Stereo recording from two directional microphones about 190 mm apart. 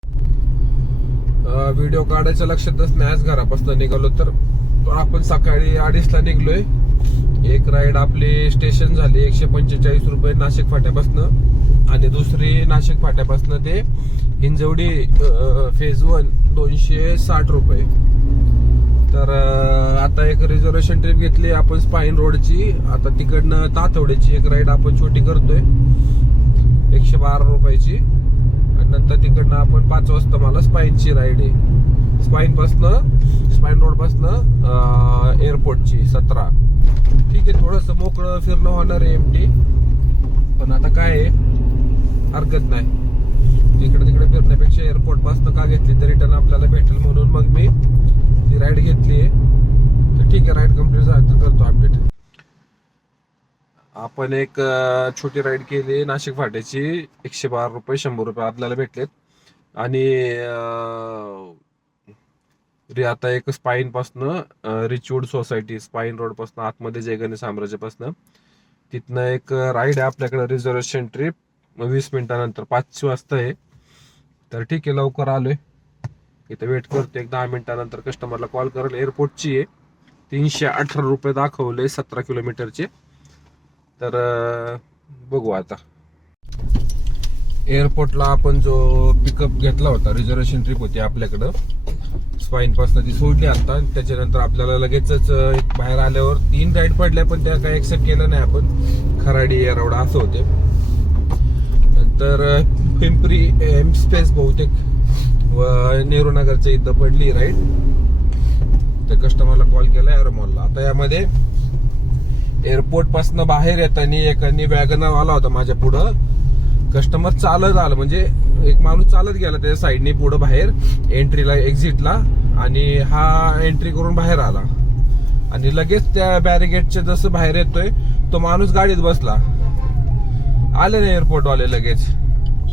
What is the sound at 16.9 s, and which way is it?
Speech, 25° right (ahead or behind).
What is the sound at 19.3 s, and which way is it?
Speech, 30° right (ahead or behind).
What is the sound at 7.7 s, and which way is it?
Speech, 25° right (ahead or behind).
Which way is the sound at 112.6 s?
20° right (ahead or behind).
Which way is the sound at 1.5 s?
30° right (ahead or behind).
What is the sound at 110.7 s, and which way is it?
Speech, 25° right (ahead or behind).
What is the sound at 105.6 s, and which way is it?
Speech, 25° right (ahead or behind).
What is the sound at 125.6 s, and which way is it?
Speech, 25° right (ahead or behind).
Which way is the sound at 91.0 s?
30° right (ahead or behind).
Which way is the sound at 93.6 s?
25° right (ahead or behind).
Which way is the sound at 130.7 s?
20° right (ahead or behind).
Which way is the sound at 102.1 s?
20° right (ahead or behind).